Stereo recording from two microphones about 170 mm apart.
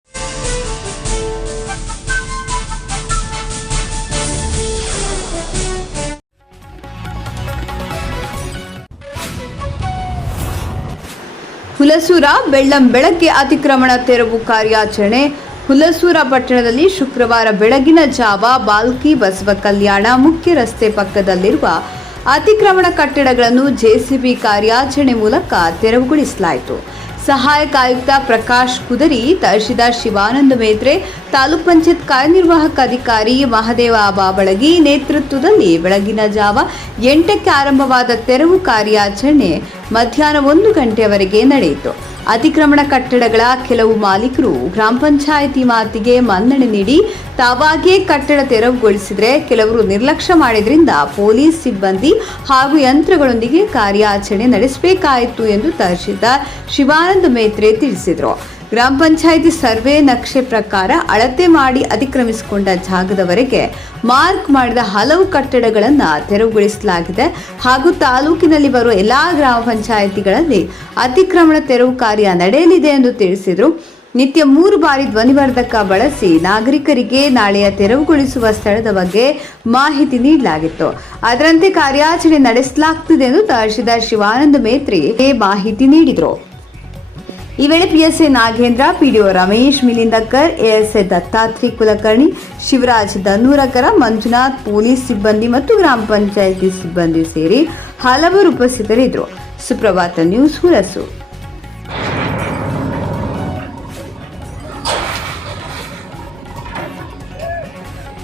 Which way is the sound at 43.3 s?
Centre (ahead or behind).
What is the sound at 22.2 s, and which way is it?
A woman's voice, centre (ahead or behind).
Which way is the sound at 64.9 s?
Centre (ahead or behind).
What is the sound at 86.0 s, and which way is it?
Speech, 25° left (ahead or behind).